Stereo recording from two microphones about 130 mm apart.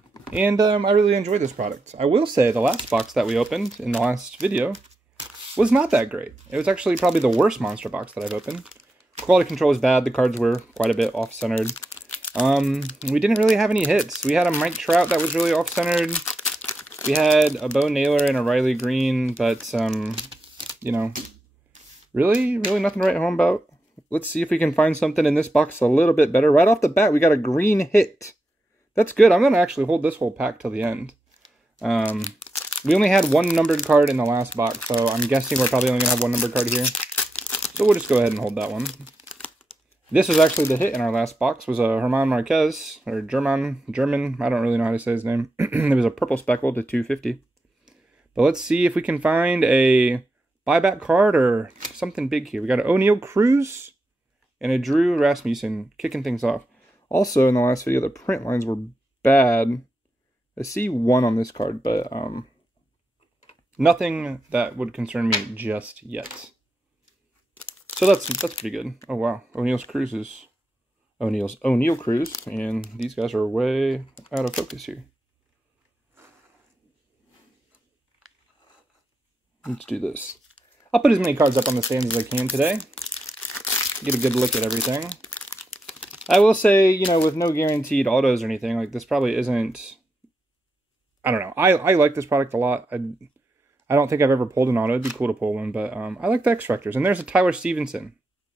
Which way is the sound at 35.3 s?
10° right (ahead or behind).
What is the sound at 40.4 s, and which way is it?
Speech, 15° left (ahead or behind).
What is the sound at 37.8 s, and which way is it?
Speech, 10° right (ahead or behind).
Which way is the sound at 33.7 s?
5° right (ahead or behind).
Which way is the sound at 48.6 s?
5° right (ahead or behind).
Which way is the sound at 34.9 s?
30° right (ahead or behind).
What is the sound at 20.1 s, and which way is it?
Crumpling, 45° right (ahead or behind).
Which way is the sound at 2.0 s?
45° right (ahead or behind).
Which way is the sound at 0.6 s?
35° right (ahead or behind).